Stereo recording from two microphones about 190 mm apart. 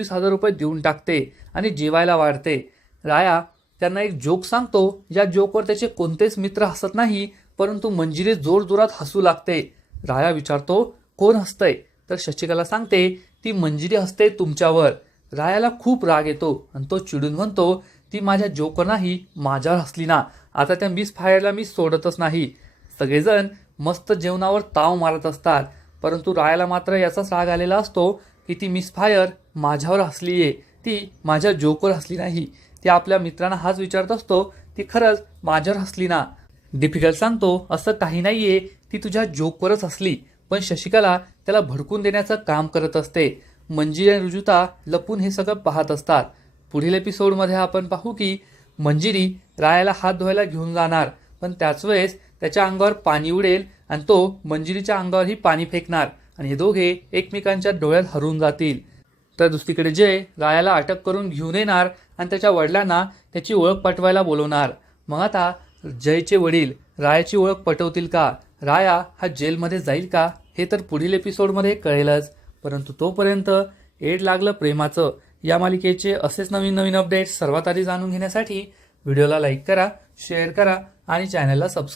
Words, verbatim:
वीस हजार रुपये देऊन टाकते आणि जेवायला वाढते. राया त्यांना एक जोक सांगतो. या जोकवर त्याचे कोणतेच मित्र हसत नाही, परंतु मंजिरी जोरजोरात हसू लागते. राया विचारतो कोण हसतंय, तर शशिकला सांगते ती मंजिरी हसते तुमच्यावर. रायाला खूप राग येतो आणि तो चिडून म्हणतो ती माझ्या जोकवर नाही, माझ्यावर हसली ना, आता त्या मिस फायरला मी सोडतच नाही. सगळेजण मस्त जेवणावर ताव मारत असतात, परंतु रायाला मात्र याचाच राग आलेला असतो की ती मिस फायर माझ्यावर हसलीये, ती माझ्या जोकवर हसली नाही. ती आपल्या मित्रांना हाच विचारत असतो ती खरंच माझ्यावर हसली ना. दीपिका सांगतो असं काही नाहीये, ती तुझ्या जोकवरच हसली. पण शशिकला त्याला भडकून देण्याचं काम करत असते. मंजिरी आणि रुजुता लपून हे सगळं पाहत असतात. पुढील एपिसोडमध्ये आपण पाहू की मंजिरी रायाला हात धुवायला घेऊन जाणार, पण त्याच वेळेस त्याच्या अंगावर पाणी उडेल आणि तो मंजिरीच्या अंगावरही पाणी फेकणार आणि हे दोघे एकमेकांच्या डोळ्यात हरवून जातील. तर दुसरीकडे जय रायाला अटक करून घेऊन येणार आणि त्याच्या वडिलांना त्याची ओळख पटवायला बोलवणार. मग आता जयचे वडील रायाची ओळख पटवतील का, राया हा जेलमध्ये जाईल का, हे तर पुढील एपिसोडमध्ये कळेलच. परंतु तोपर्यंत एड लागलं प्रेमाचं या मालिकेचे असेच नवीन नवीन अपडेट्स सर्वात आधी जाणून घेण्यासाठी व्हिडिओला लाईक करा, शेअर करा आणि चॅनलला सबस्क्राईब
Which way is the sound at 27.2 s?
15° left (ahead or behind).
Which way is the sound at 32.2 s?
20° left (ahead or behind).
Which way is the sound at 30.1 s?
15° left (ahead or behind).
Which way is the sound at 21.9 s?
15° left (ahead or behind).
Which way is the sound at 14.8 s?
15° left (ahead or behind).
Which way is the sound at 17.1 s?
15° left (ahead or behind).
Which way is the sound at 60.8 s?
Centre (ahead or behind).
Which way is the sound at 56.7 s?
15° left (ahead or behind).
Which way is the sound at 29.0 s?
5° right (ahead or behind).